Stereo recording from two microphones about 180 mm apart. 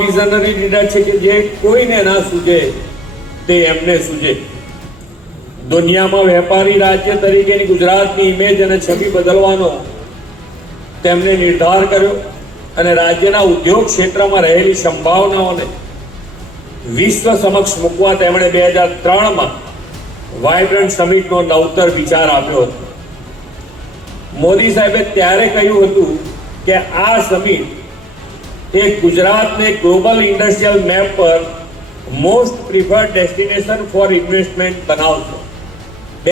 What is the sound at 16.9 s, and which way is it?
A man's voice, 20° left (ahead or behind).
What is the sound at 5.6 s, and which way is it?
A man's voice, 20° left (ahead or behind).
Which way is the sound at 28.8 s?
20° left (ahead or behind).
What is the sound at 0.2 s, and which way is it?
A man's voice, 20° left (ahead or behind).